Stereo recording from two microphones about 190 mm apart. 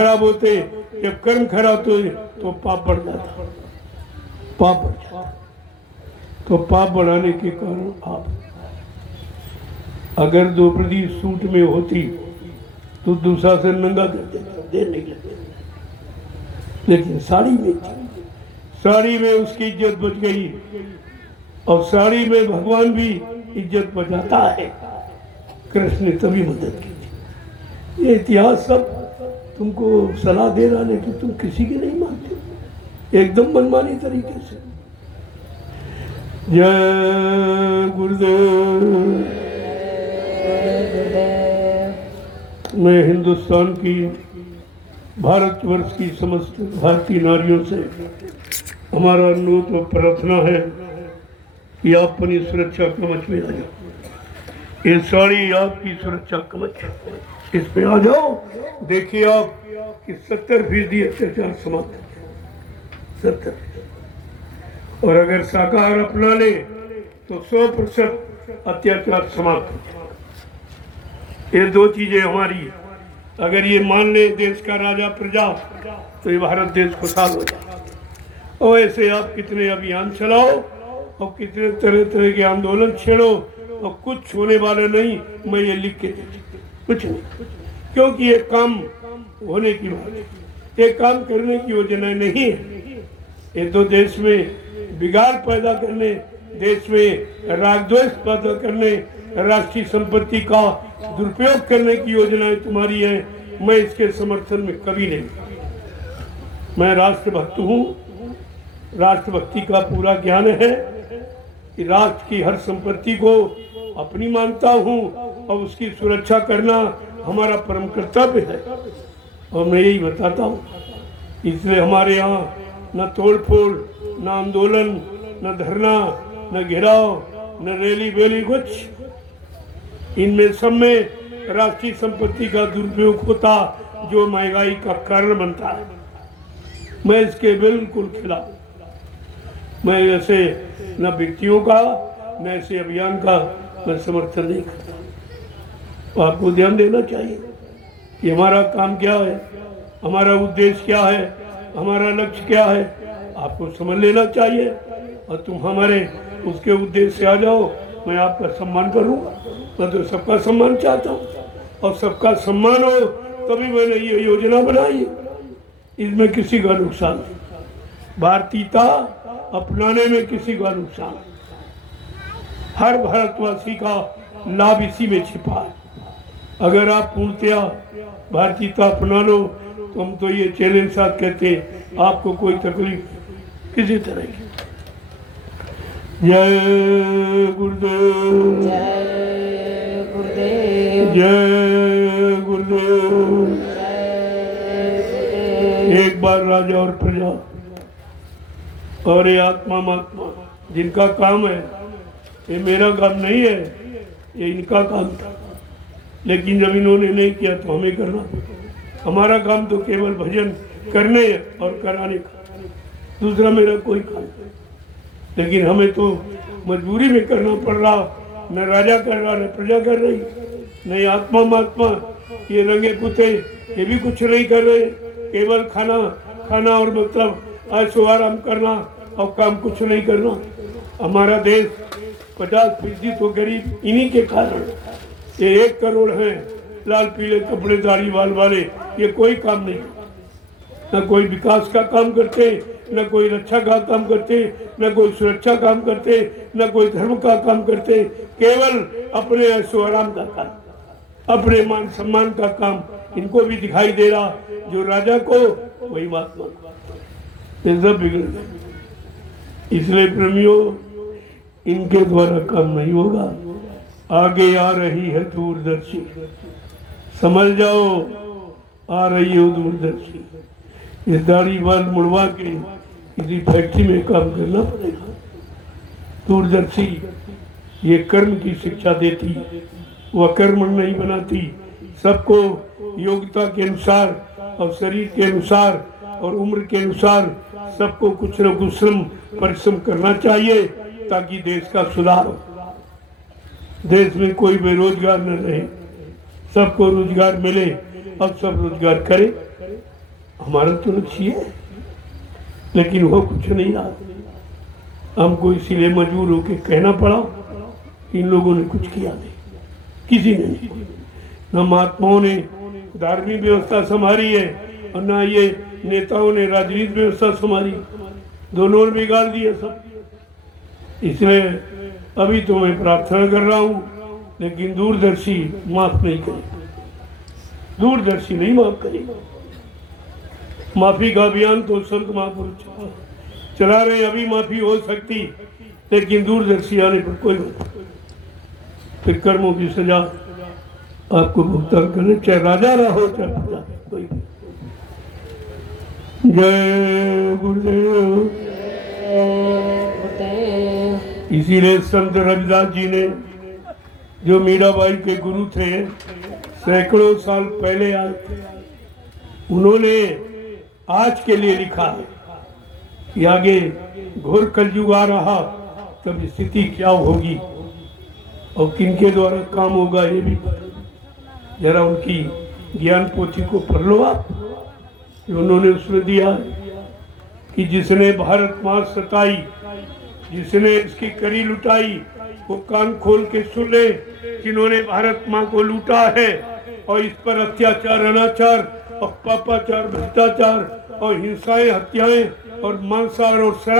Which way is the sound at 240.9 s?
35° right (ahead or behind).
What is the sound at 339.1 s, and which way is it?
A man's voice, 35° right (ahead or behind).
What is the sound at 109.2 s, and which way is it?
A man's voice, 35° right (ahead or behind).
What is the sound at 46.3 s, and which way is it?
A man's voice, 35° right (ahead or behind).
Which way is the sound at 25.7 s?
35° right (ahead or behind).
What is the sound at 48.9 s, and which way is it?
A man's voice, 55° right (ahead or behind).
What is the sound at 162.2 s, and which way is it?
A man's voice, 35° right (ahead or behind).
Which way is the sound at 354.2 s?
35° right (ahead or behind).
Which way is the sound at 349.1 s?
35° right (ahead or behind).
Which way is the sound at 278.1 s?
35° right (ahead or behind).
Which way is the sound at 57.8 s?
15° left (ahead or behind).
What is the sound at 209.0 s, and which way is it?
A man's voice, 35° right (ahead or behind).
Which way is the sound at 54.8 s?
60° right (ahead or behind).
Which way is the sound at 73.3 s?
35° right (ahead or behind).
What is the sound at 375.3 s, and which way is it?
A man's voice, 35° right (ahead or behind).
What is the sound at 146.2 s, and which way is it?
A man's voice, 35° right (ahead or behind).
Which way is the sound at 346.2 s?
35° right (ahead or behind).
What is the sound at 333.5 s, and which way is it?
A man's voice, 35° right (ahead or behind).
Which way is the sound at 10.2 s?
35° right (ahead or behind).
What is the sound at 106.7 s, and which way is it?
A man's voice, 35° right (ahead or behind).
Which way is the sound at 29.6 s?
35° right (ahead or behind).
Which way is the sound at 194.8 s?
35° right (ahead or behind).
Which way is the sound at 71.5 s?
10° left (ahead or behind).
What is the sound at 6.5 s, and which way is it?
A man's voice, 35° right (ahead or behind).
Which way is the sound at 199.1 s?
35° right (ahead or behind).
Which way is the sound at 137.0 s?
35° right (ahead or behind).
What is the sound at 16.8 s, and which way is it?
A man's voice, 35° right (ahead or behind).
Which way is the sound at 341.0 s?
35° right (ahead or behind).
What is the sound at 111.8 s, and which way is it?
A man's voice, 35° right (ahead or behind).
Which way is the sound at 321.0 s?
35° right (ahead or behind).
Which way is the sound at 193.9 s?
35° right (ahead or behind).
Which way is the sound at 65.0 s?
60° left (ahead or behind).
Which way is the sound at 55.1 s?
40° right (ahead or behind).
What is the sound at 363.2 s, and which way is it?
Speech, 35° right (ahead or behind).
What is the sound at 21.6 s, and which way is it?
A man's voice, 35° right (ahead or behind).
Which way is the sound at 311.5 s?
35° right (ahead or behind).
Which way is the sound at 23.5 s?
35° right (ahead or behind).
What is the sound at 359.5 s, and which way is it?
Speech, 35° right (ahead or behind).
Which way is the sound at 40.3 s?
55° right (ahead or behind).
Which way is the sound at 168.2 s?
35° right (ahead or behind).